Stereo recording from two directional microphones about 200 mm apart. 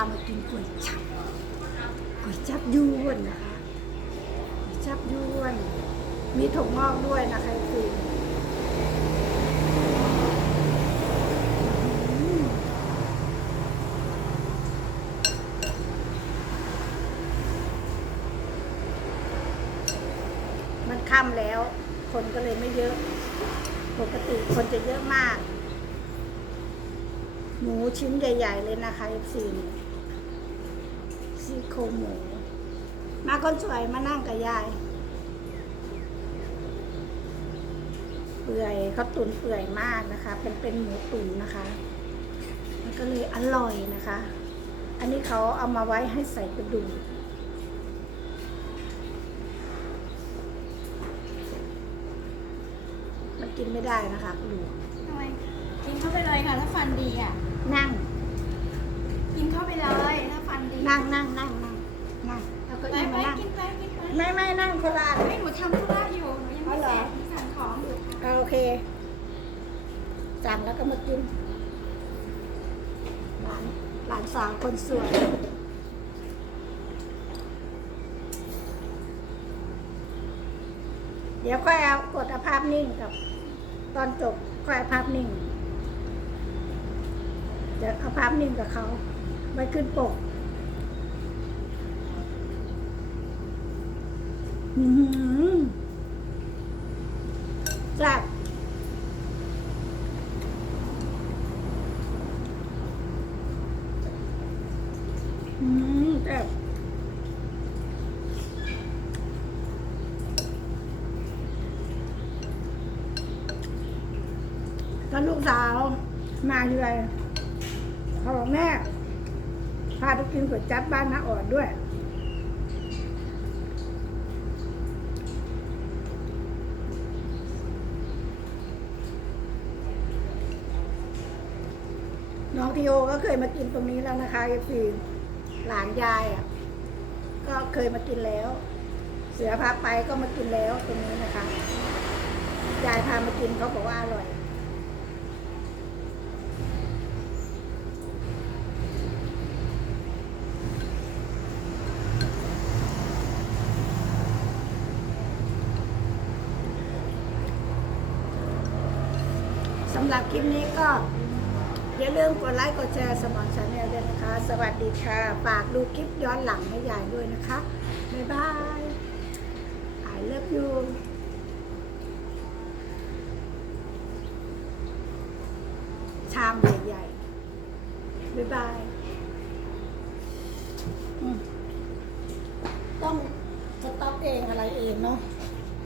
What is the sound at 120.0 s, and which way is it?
A woman's voice, 5° right (ahead or behind).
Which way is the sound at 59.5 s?
15° left (ahead or behind).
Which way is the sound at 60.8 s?
5° left (ahead or behind).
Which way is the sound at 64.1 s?
5° right (ahead or behind).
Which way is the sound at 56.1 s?
20° left (ahead or behind).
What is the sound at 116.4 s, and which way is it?
A woman's voice, 5° right (ahead or behind).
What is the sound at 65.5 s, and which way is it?
A woman's voice, 25° left (ahead or behind).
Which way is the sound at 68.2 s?
50° right (ahead or behind).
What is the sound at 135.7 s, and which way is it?
A woman's voice, 5° right (ahead or behind).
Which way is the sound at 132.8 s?
5° right (ahead or behind).